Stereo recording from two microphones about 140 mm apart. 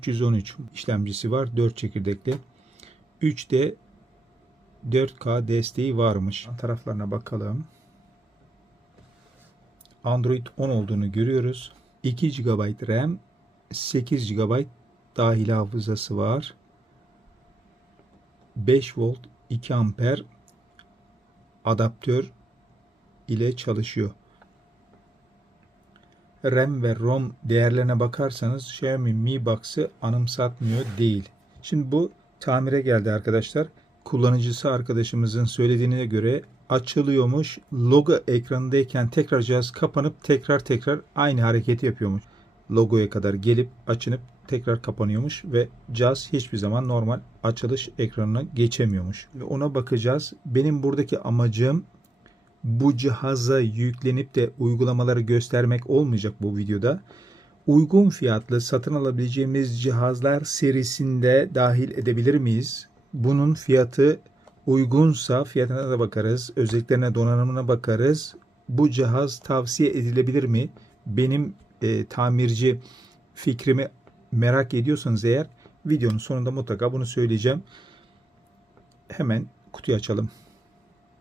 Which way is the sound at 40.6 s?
30° right (ahead or behind).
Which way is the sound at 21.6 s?
40° right (ahead or behind).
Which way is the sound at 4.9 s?
50° right (ahead or behind).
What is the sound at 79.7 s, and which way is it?
Speech, 35° right (ahead or behind).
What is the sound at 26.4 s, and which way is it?
Speech, 30° right (ahead or behind).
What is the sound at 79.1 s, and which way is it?
Speech, 20° right (ahead or behind).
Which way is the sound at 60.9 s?
25° right (ahead or behind).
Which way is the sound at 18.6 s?
45° right (ahead or behind).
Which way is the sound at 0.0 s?
40° right (ahead or behind).